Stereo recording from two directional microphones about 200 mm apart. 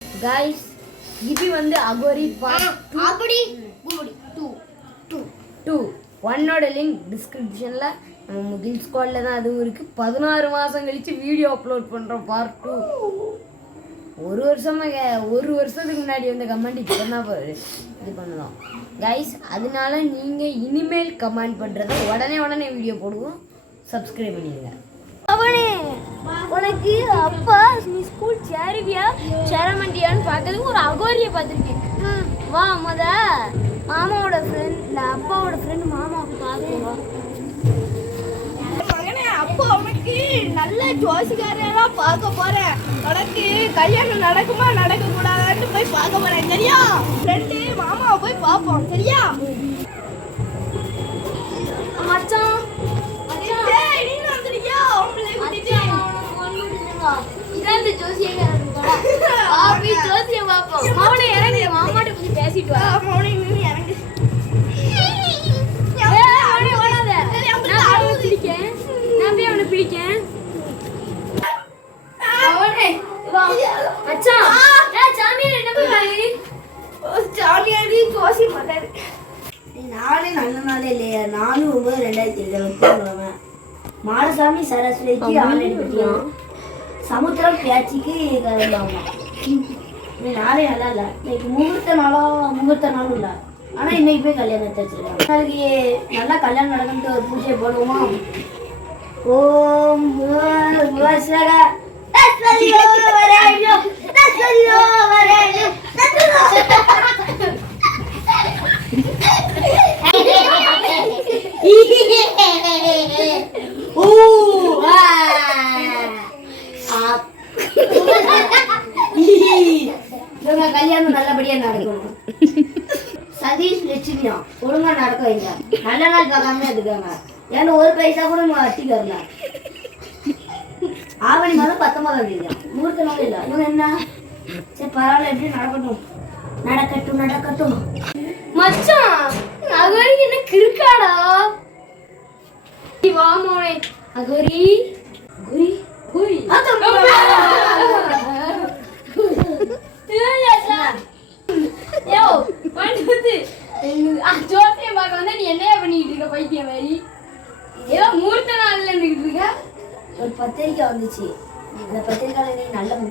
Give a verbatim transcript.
Guys இது வந்து Aghori part அப்படி குமுடி two two two one ஓட லிங்க் டிஸ்கிரிப்ஷன்ல நம்ம முகில் ஸ்குவாட்ல தான் அதுவும் இருக்கு. பதினாறு மாசம் கழிச்சு வீடியோ அப்லோட் பண்றோம் பார்ட் two. ஒரு வருஷமா ஒரு வருஷத்துக்கு முன்னாடி வந்து கமெண்ட் இப்போ தான் இது பண்ணலாம் गाइस. அதனால நீங்க இனிமேல் கமெண்ட் பண்றத உடனே உடனே வீடியோ போடுவோம். சப்ஸ்கிரைப் பண்ணிடுங்க. அவனே உனக்கு அப்பா நீ ஸ்கூல் சேருவியா சேரமாட்டியான்னு பார்க்கறதுக்கு ஒரு அகோரியை பார்த்துருக்கேன். வா முத மாமாவோட ஃப்ரெண்ட் இல்லை அப்பாவோட ஃப்ரெண்ட் மாமாவுக்கு பார்க்குவா. அப்போ உனக்கு நல்ல ஜோசிக்காரெல்லாம் பார்க்க போறேன். உனக்கு கல்யாணம் நடக்குமா நடக்க கூடாதான்னு போய் பார்க்க போறேன் சரியா? ஃப்ரெண்டு மாமாவை போய் பார்ப்போம் சரியா? மச்சான் இதான் ஜோசியக்காரன் ஜோசியம் பார்ப்போம். மௌனே இறங்கு மாமாட்ட கொஞ்சம் பேசிட்டு வா. மௌனே இறங்கு பிடிக்கேன் நாளே நல்ல நாளே இல்லையா? நாலு ஒன்பது ரெண்டாயிரத்தி இருபத்தி மாடசாமி சரஸ்வதிக்கு ஆன்லைன் பற்றியும் சமுத்திரம் பேச்சுக்கு நாளே நல்லா இல்லை. இன்னைக்கு முகூர்த்த நாளோ முகூர்த்த நாளும் இல்லை. ஆனால் இன்னைக்கு போய் கல்யாணத்தை வச்சிருக்காங்க. நாளைக்கு நல்லா கல்யாணம் நடக்குன்ட்டு ஒரு பூஜை போடுவோமா? ஓம் கல்யாணம் நல்லபடியா நடக்கணும். சதீஷ் லட்சுமியா ஒழுங்கா நடக்க வைங்க. நல்ல நாள் பார்க்காம இருக்காங்க. ஏன்னா ஒரு பைசா கூட நம்ம வச்சுக்கல. ஆவணி மாதம் பத்தொன்பதாம் தேதி முகூர்த்த நாள் இல்லை. இவங்க என்ன சரி பரவாயில்ல எப்படி நடக்கட்டும் நடக்கட்டும் நடக்கட்டும். மச்சான் அகோரி என்ன கிறுக்காடா? வா மோனே அகோரி அகோரி அகோரி யோ வந்து ஜோசியம் பார்க்க வந்தா நீ என்னையா பண்ணிட்டு இருக்க பைத்தியம் மாதிரி? ஏதோ மூர்த்த நாள்ல இருந்துகிட்டு இருக்க. ஒரு பத்திரிக்கை வந்துச்சு. இந்த பத்திரிக்கையில நீ நல்ல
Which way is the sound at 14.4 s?
10° right (ahead or behind).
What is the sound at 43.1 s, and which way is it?
A woman's voice, 25° left (ahead or behind).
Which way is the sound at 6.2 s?
10° right (ahead or behind).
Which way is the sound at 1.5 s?
10° right (ahead or behind).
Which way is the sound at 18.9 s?
15° right (ahead or behind).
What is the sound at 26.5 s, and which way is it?
A woman's voice, 15° left (ahead or behind).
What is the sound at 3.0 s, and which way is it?
A woman's voice, 35° left (ahead or behind).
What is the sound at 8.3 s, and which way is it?
A woman's voice, 10° right (ahead or behind).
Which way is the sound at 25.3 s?
10° left (ahead or behind).